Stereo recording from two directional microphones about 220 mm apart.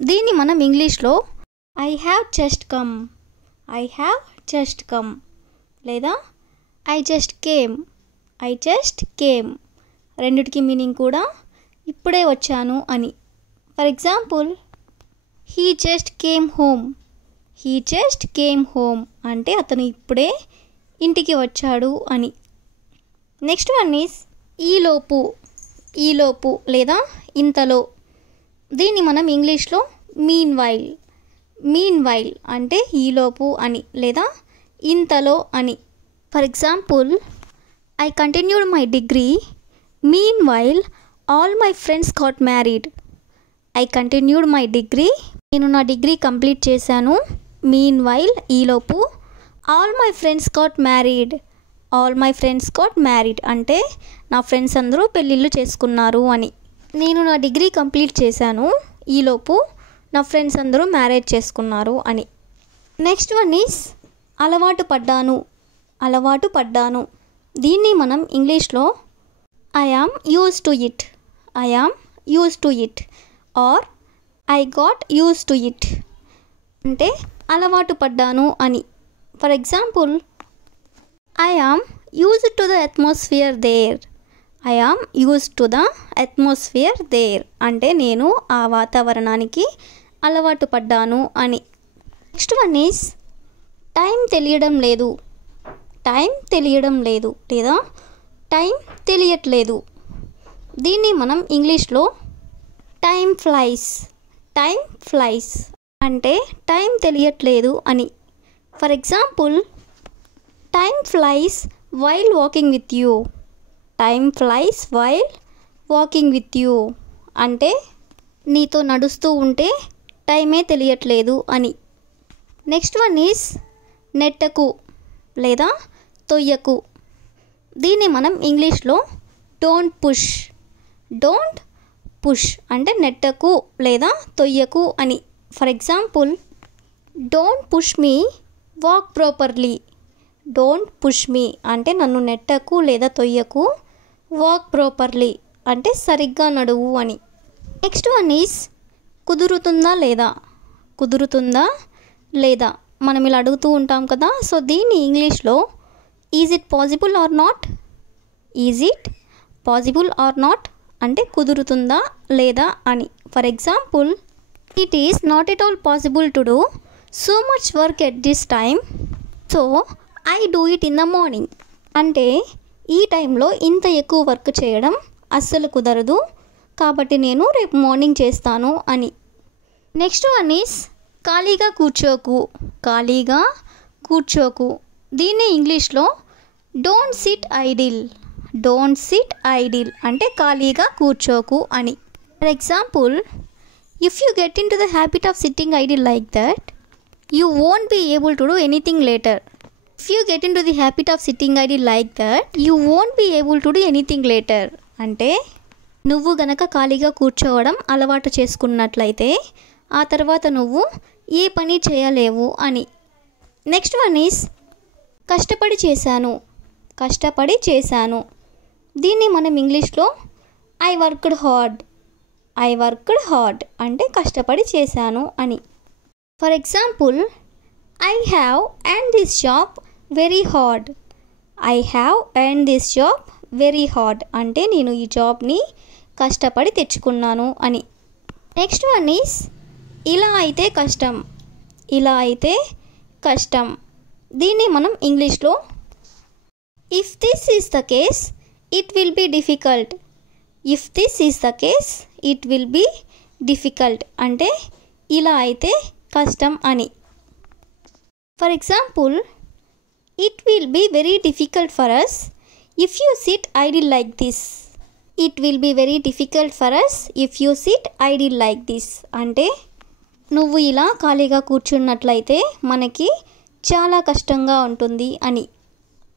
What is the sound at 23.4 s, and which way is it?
Speech, 30° right (ahead or behind).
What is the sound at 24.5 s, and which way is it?
A woman's voice, 40° right (ahead or behind).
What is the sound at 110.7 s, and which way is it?
A woman's voice, 45° right (ahead or behind).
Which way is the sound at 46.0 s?
45° right (ahead or behind).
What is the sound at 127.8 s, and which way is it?
A woman's voice, 45° right (ahead or behind).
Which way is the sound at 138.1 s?
40° right (ahead or behind).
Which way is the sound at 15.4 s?
35° right (ahead or behind).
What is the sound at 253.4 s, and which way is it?
Speech, 40° right (ahead or behind).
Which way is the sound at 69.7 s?
45° right (ahead or behind).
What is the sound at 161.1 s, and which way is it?
A woman's voice, 40° right (ahead or behind).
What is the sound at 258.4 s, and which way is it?
Speech, 40° right (ahead or behind).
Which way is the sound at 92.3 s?
40° right (ahead or behind).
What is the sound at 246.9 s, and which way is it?
Speech, 40° right (ahead or behind).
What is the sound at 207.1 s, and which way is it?
Speech, 40° right (ahead or behind).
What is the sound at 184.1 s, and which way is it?
A woman's voice, 40° right (ahead or behind).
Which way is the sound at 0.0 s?
40° right (ahead or behind).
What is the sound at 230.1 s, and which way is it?
A woman's voice, 40° right (ahead or behind).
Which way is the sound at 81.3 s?
50° right (ahead or behind).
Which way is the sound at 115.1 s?
45° right (ahead or behind).